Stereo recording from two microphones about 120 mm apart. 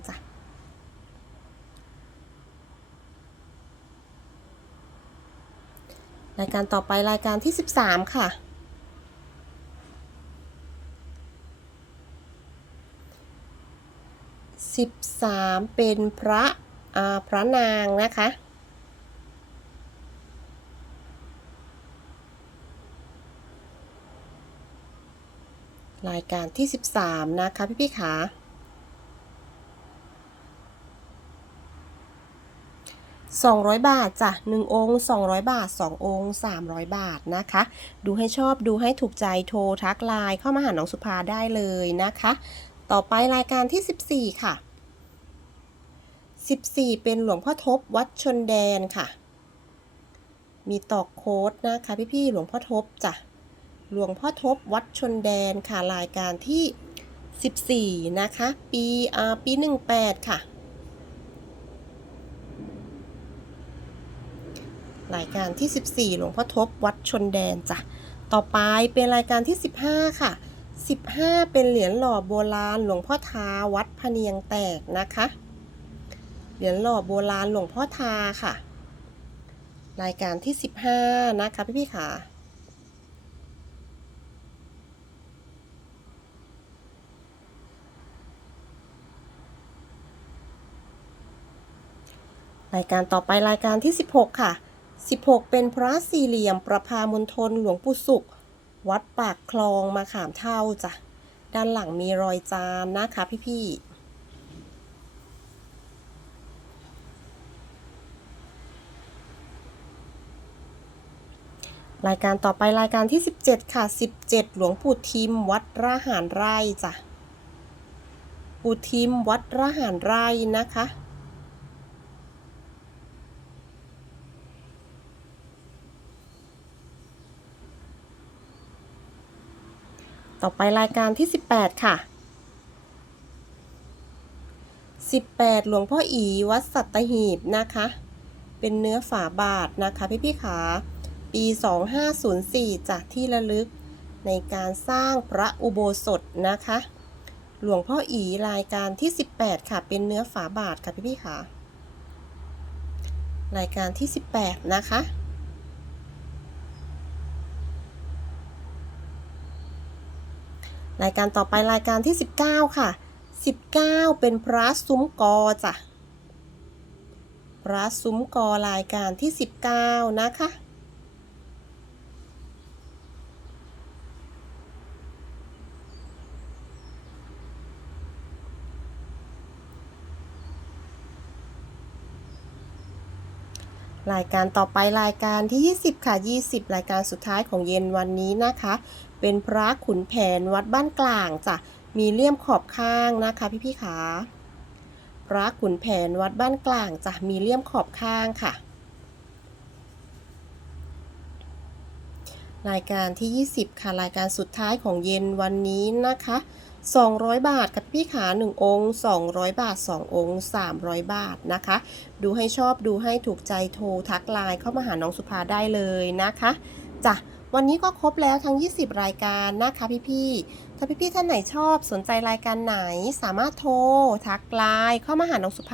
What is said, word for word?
จ้ะรายการต่อไปรายการที่สิบสามค่ะสิบสามเป็นพระอ่าพระนางนะคะรายการที่สิบสามนะคะพี่พี่ขาสองร้อยบาทจ้ะหนึ่งองค์สองร้อยบาทสององค์สามร้อยบาทนะคะดูให้ชอบดูให้ถูกใจโทรทักไลน์เข้ามาหาน้องสุภาได้เลยนะคะต่อไปรายการที่สิบสี่ค่ะสิบสี่เป็นหลวงพ่อทบวัดชนแดนค่ะมีตอกโค้ดนะคะพี่พี่หลวงพ่อทบจ้ะหลวงพ่อทบวัดชนแดนค่ะรายการที่สิบสี่นะคะปีอ่าปีหนึ่งแปดค่ะรายการที่สิบสี่หลวงพ่อทบวัดชนแดนจ้ะต่อไปเป็นรายการที่สิบห้าค่ะสิบห้าเป็นเหรียญหล่อโบราณหลวงพ่อทาวัดพะเนียงแตกนะคะเหรียญหล่อโบราณหลวงพ่อทาค่ะรายการที่สิบห้านะคะพี่พี่ค่ะรายการต่อไปรายการที่สิบหกค่ะสิบหกเป็นพระสี่เหลี่ยมประภามณฑลหลวงปู่ศุกร์วัดปากคลองมะขามเท่าจ้ะด้านหลังมีรอยจานนะคะพี่ๆรายการต่อไปรายการที่สิบเจ็ดค่ะสิบเจ็ดหลวงปู่ทิมวัดระหารไร่จ้ะปู่ทิมวัดระหารไร่นะคะต่อไปรายการที่สิบแปดค่ะสิบแปดหลวงพ่ออีวัดสัตหีบนะคะเป็นเนื้อฝาบาทนะคะพี่พี่ขาปีสองห้าศูนย์สี่จากที่ระลึกในการสร้างพระอุโบสถนะคะหลวงพ่ออีรายการที่สิบแปดค่ะเป็นเนื้อฝาบาทค่ะพี่พี่ขารายการที่สิบแปดนะคะรายการต่อไปรายการที่สิบเก้าค่ะสิบเก้าเป็นพระซุ้มกอจ้ะพระซุ้มกอรายการที่สิบเก้านะคะรายการต่อไปรายการที่ยี่สิบค่ะยี่สิบรายการสุดท้ายของเย็นวันนี้นะคะเป็นพระขุนแผนวัดบ้านกลางจ้ะมีเลี่ยมขอบข้างนะคะพี่พี่ขาพระขุนแผนวัดบ้านกลางจ้ะมีเลี่ยมขอบข้างค่ะรายการที่ยี่สิบค่ะรายการสุดท้ายของเย็นวันนี้นะคะสองร้อยบาทกับพี่ขาหนึ่งองค์สองร้อยบาทสององค์สามร้อยบาทนะคะดูให้ชอบดูให้ถูกใจโทรทักไลน์เข้ามาหาน้องสุภาได้เลยนะคะจ้ะวันนี้ก็ครบแล้วทั้งยี่สิบรายการนะคะพี่ๆถ้าพี่ๆท่านไหนชอบสนใจรายการไหนสามารถโทรทักไลน์เข้ามาหาน้องสุภา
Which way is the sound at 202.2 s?
30° right (ahead or behind).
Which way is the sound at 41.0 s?
20° right (ahead or behind).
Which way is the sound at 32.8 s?
25° right (ahead or behind).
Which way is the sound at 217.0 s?
30° right (ahead or behind).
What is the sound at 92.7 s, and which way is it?
A woman's voice, 15° right (ahead or behind).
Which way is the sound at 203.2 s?
30° right (ahead or behind).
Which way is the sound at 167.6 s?
25° right (ahead or behind).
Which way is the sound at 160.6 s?
25° right (ahead or behind).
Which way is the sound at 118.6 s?
25° right (ahead or behind).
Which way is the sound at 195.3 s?
30° right (ahead or behind).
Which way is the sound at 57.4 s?
45° right (ahead or behind).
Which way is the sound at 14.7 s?
30° right (ahead or behind).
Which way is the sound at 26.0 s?
30° right (ahead or behind).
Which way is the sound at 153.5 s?
30° right (ahead or behind).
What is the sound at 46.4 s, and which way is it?
A woman's voice, 30° right (ahead or behind).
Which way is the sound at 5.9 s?
25° right (ahead or behind).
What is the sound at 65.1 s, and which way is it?
A woman's voice, 30° right (ahead or behind).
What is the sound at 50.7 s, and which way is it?
A woman's voice, 25° right (ahead or behind).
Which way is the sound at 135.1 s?
25° right (ahead or behind).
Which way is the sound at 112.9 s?
15° right (ahead or behind).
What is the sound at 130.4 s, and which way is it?
A woman's voice, 15° right (ahead or behind).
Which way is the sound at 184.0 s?
25° right (ahead or behind).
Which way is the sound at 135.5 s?
25° right (ahead or behind).